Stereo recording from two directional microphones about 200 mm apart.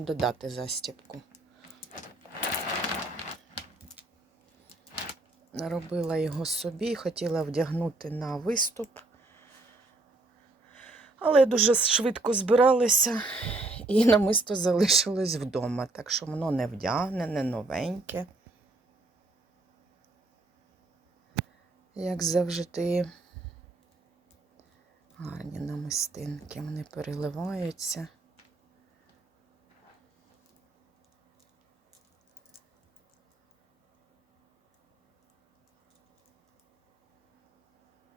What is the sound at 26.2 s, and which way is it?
Speech, centre (ahead or behind).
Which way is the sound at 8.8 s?
10° left (ahead or behind).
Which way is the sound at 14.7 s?
Centre (ahead or behind).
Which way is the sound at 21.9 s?
Centre (ahead or behind).